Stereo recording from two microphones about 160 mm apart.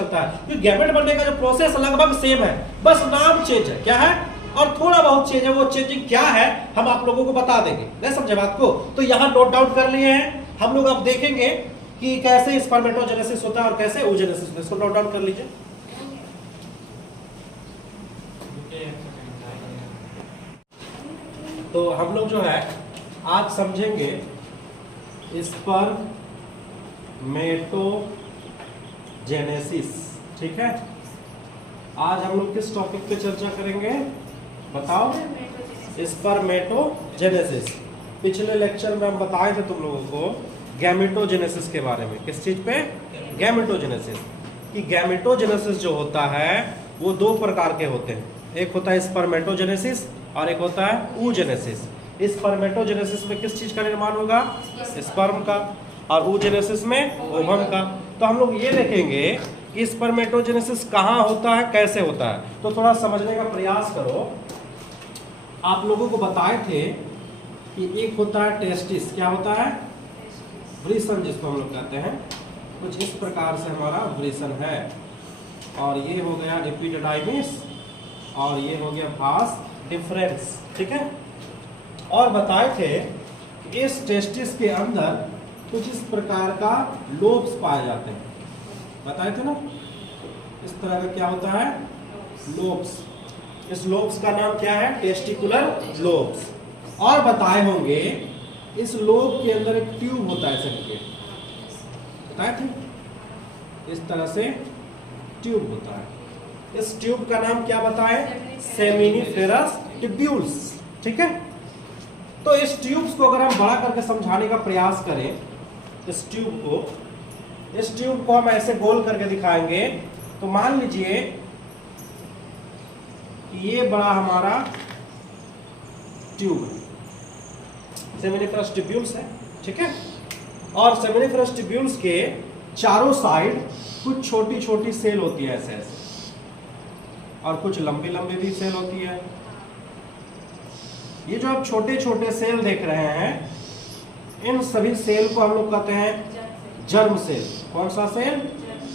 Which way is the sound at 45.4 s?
5° left (ahead or behind).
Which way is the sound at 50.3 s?
5° right (ahead or behind).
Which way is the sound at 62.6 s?
20° left (ahead or behind).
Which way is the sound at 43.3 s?
10° left (ahead or behind).